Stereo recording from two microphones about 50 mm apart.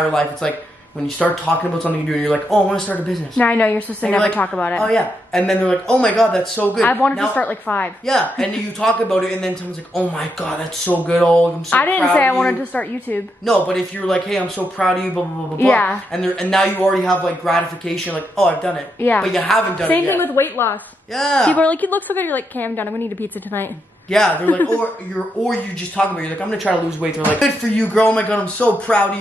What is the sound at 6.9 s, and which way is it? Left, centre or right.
A woman's voice, left.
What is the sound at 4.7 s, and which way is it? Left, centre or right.
Speech, centre.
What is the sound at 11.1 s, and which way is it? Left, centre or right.
A woman's voice, left.